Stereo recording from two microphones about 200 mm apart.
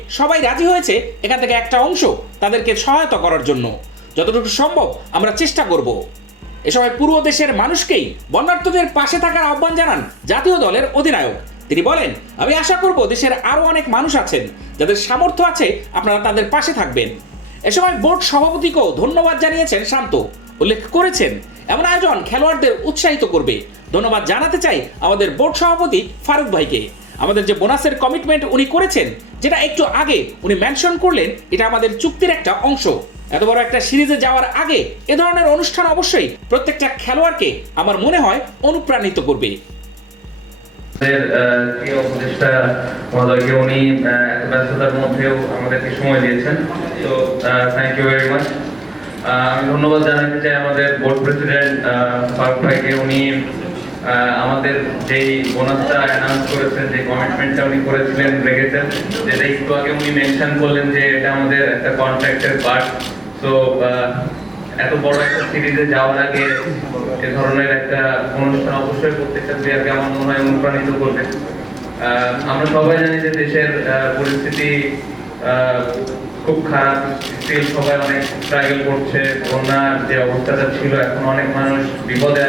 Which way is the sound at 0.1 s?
35° left (ahead or behind).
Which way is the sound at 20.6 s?
40° left (ahead or behind).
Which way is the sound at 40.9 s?
Centre (ahead or behind).